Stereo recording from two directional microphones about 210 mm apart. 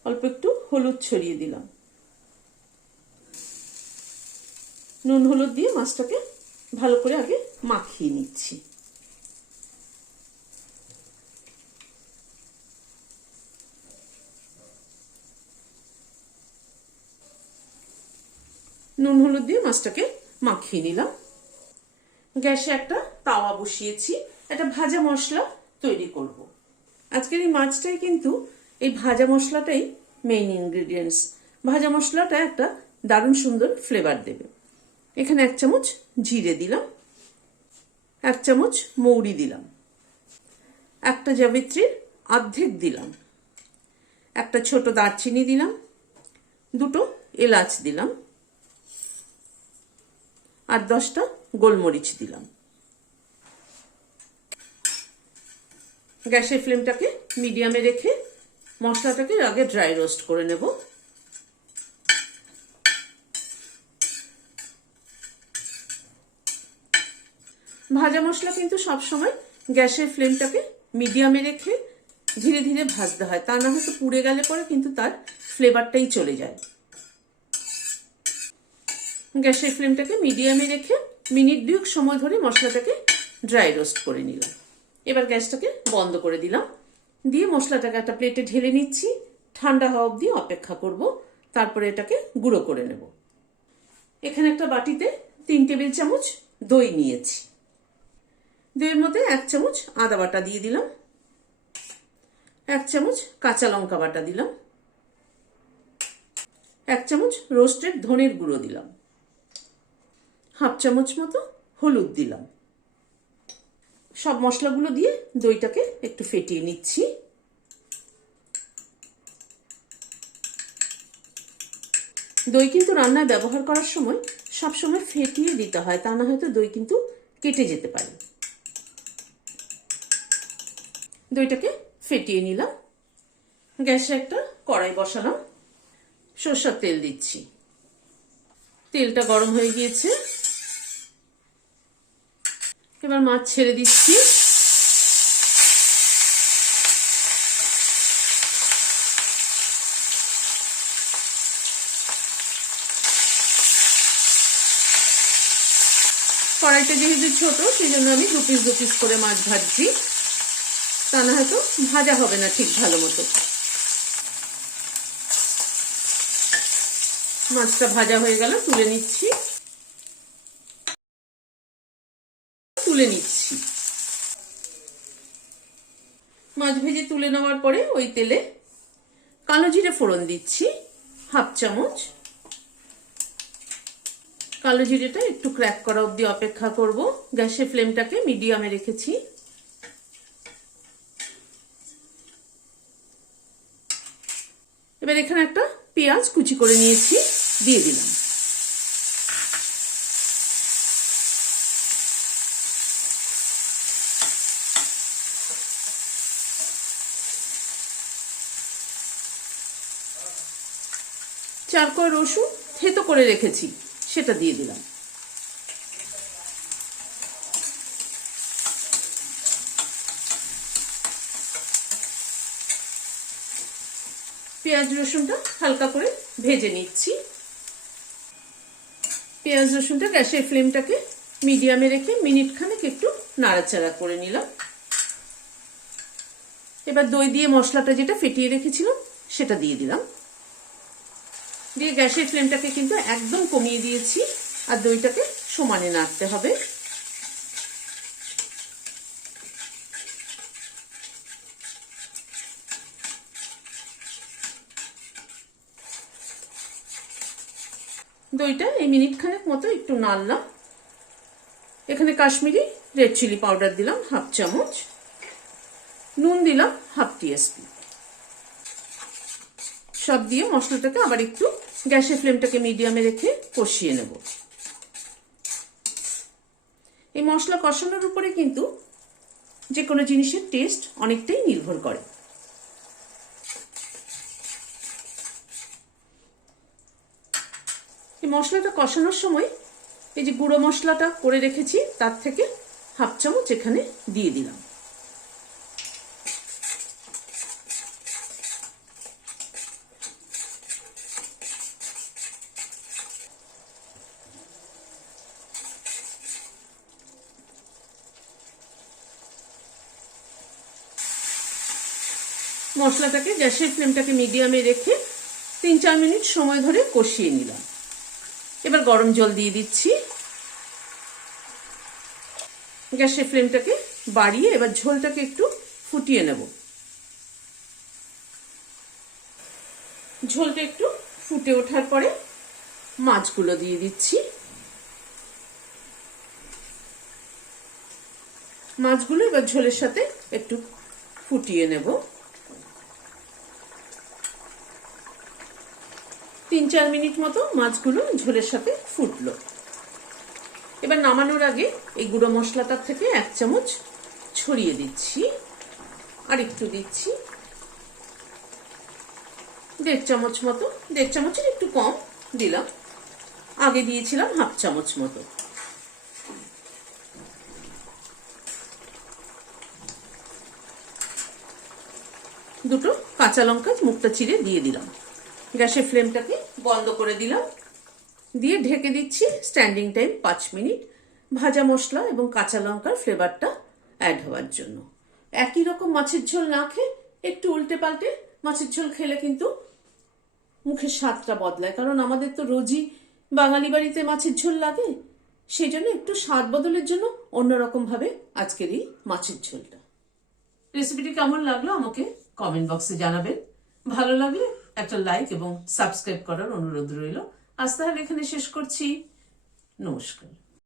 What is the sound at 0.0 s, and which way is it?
Speech, 35° right (ahead or behind).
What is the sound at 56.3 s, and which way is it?
Speech, 55° right (ahead or behind).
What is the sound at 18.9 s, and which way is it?
A woman's voice, 45° right (ahead or behind).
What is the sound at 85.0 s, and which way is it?
Speech, 55° right (ahead or behind).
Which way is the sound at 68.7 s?
55° right (ahead or behind).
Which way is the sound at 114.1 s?
45° right (ahead or behind).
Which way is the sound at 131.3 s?
40° right (ahead or behind).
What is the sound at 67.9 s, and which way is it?
Speech, 55° right (ahead or behind).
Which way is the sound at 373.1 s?
55° right (ahead or behind).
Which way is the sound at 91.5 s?
45° right (ahead or behind).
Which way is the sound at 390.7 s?
30° right (ahead or behind).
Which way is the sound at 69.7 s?
55° right (ahead or behind).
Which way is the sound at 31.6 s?
45° right (ahead or behind).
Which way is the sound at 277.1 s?
55° right (ahead or behind).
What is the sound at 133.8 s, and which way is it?
A woman's voice, 10° right (ahead or behind).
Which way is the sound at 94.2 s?
45° right (ahead or behind).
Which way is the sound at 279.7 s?
40° right (ahead or behind).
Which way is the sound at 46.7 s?
55° right (ahead or behind).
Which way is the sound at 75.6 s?
55° right (ahead or behind).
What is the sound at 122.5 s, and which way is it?
A woman's voice, 40° right (ahead or behind).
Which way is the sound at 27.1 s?
40° right (ahead or behind).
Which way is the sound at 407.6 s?
Centre (ahead or behind).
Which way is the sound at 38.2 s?
50° right (ahead or behind).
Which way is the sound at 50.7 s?
55° right (ahead or behind).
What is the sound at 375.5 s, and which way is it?
Speech, 55° right (ahead or behind).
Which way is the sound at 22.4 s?
20° right (ahead or behind).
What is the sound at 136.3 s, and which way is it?
A woman's voice, 55° right (ahead or behind).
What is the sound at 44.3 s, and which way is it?
Speech, 55° right (ahead or behind).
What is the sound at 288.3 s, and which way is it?
Speech, 50° right (ahead or behind).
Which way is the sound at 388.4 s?
45° right (ahead or behind).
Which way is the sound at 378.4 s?
55° right (ahead or behind).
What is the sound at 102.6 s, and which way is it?
Speech, 55° right (ahead or behind).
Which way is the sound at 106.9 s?
55° right (ahead or behind).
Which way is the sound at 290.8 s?
55° right (ahead or behind).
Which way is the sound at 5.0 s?
30° right (ahead or behind).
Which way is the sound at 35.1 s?
55° right (ahead or behind).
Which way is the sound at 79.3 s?
55° right (ahead or behind).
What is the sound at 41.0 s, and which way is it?
Speech, 55° right (ahead or behind).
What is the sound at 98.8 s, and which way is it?
Speech, 55° right (ahead or behind).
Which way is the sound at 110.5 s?
55° right (ahead or behind).